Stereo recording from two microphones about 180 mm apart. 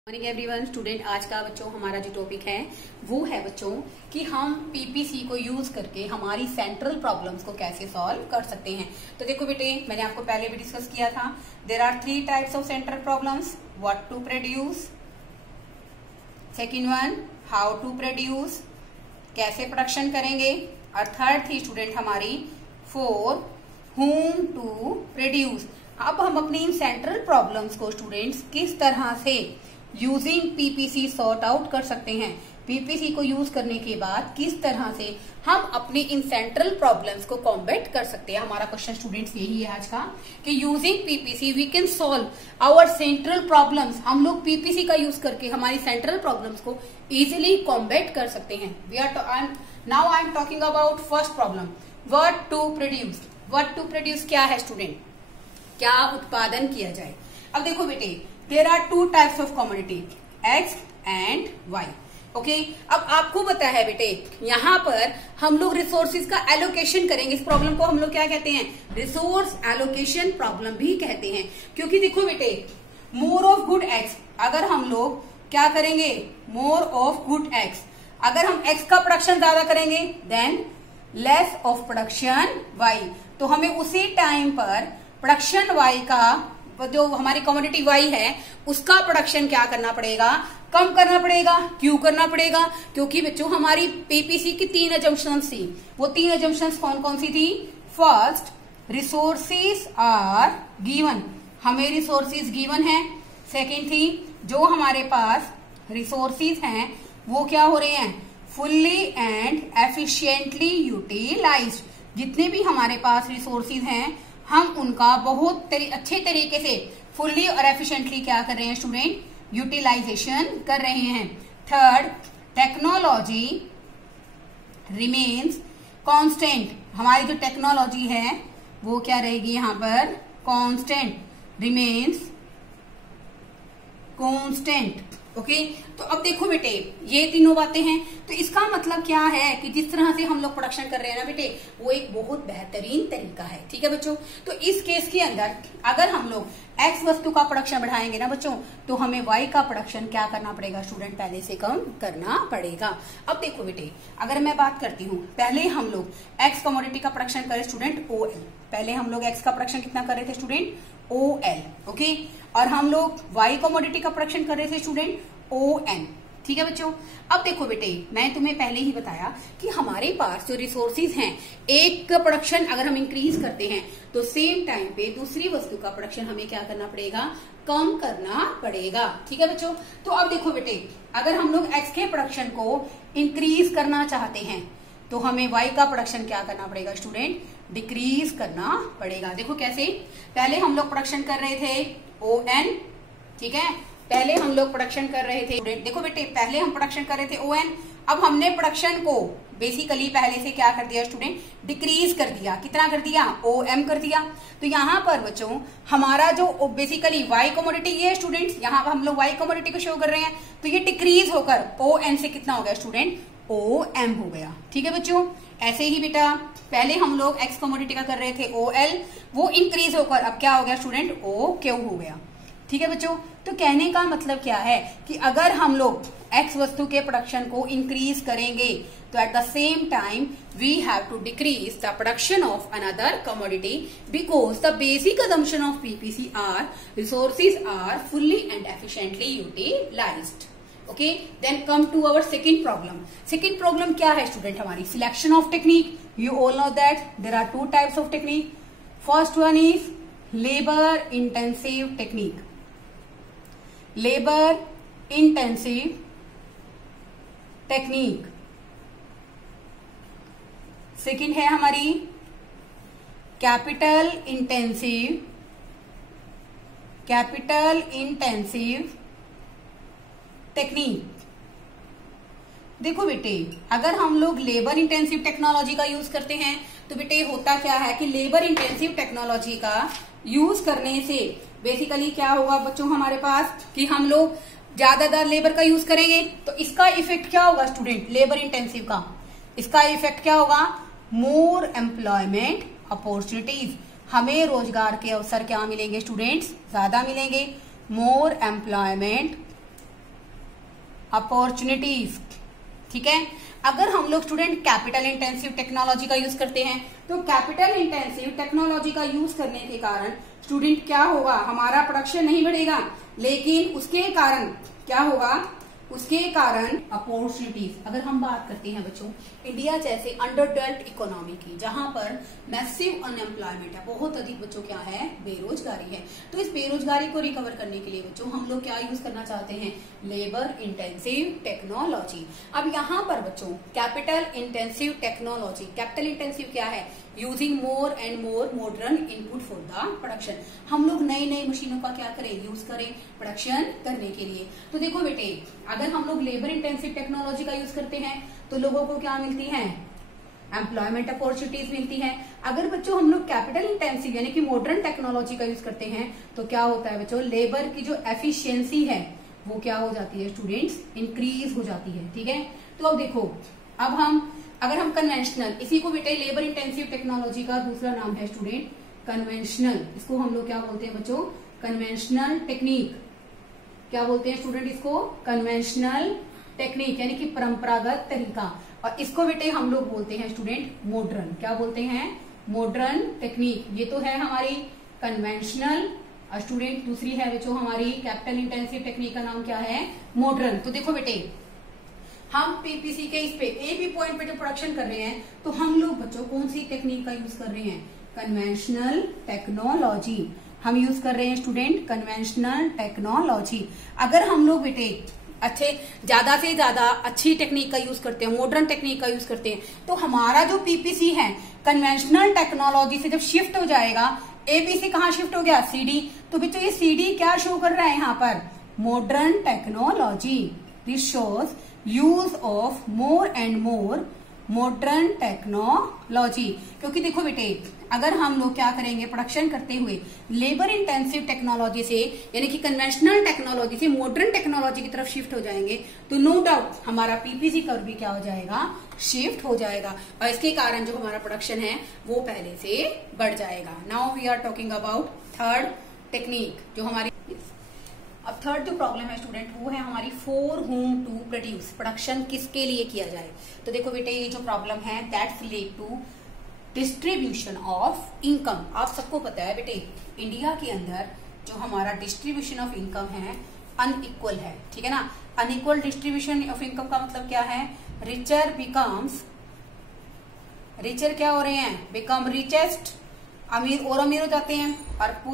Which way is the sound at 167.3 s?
10° left (ahead or behind).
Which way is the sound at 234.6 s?
5° left (ahead or behind).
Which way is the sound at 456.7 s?
Centre (ahead or behind).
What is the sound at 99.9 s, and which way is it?
A woman's voice, 5° right (ahead or behind).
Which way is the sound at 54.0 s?
Centre (ahead or behind).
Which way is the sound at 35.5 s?
Centre (ahead or behind).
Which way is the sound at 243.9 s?
5° right (ahead or behind).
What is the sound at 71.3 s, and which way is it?
A woman's voice, 15° left (ahead or behind).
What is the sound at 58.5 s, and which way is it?
A woman's voice, 5° left (ahead or behind).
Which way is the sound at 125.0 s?
5° left (ahead or behind).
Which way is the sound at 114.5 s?
Centre (ahead or behind).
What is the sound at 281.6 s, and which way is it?
A woman's voice, 10° right (ahead or behind).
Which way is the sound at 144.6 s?
5° left (ahead or behind).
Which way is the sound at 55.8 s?
Centre (ahead or behind).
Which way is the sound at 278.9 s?
Centre (ahead or behind).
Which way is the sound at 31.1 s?
5° right (ahead or behind).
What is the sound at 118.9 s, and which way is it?
A woman's voice, 5° left (ahead or behind).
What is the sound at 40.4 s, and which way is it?
A woman's voice, centre (ahead or behind).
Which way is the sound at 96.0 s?
Centre (ahead or behind).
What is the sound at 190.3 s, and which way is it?
A woman's voice, 5° left (ahead or behind).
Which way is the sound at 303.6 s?
Centre (ahead or behind).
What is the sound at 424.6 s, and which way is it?
A woman's voice, 5° left (ahead or behind).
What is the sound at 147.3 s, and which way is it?
A woman's voice, 5° left (ahead or behind).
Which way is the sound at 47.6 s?
5° right (ahead or behind).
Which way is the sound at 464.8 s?
Centre (ahead or behind).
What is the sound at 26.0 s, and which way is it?
A woman's voice, centre (ahead or behind).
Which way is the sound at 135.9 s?
5° left (ahead or behind).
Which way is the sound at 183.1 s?
5° left (ahead or behind).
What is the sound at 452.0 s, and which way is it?
A woman's voice, 5° right (ahead or behind).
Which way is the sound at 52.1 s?
Centre (ahead or behind).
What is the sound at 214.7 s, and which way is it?
A woman's voice, centre (ahead or behind).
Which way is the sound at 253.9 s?
5° left (ahead or behind).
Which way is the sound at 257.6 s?
5° left (ahead or behind).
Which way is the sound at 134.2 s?
5° left (ahead or behind).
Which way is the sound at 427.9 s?
5° left (ahead or behind).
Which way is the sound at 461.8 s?
Centre (ahead or behind).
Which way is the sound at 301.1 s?
Centre (ahead or behind).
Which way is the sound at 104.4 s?
Centre (ahead or behind).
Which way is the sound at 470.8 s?
Centre (ahead or behind).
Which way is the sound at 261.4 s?
Centre (ahead or behind).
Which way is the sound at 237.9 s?
20° left (ahead or behind).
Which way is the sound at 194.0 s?
5° left (ahead or behind).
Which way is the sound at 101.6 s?
Centre (ahead or behind).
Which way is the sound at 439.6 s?
5° left (ahead or behind).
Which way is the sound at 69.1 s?
10° left (ahead or behind).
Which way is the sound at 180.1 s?
20° left (ahead or behind).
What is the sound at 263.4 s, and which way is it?
A woman's voice, centre (ahead or behind).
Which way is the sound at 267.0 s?
Centre (ahead or behind).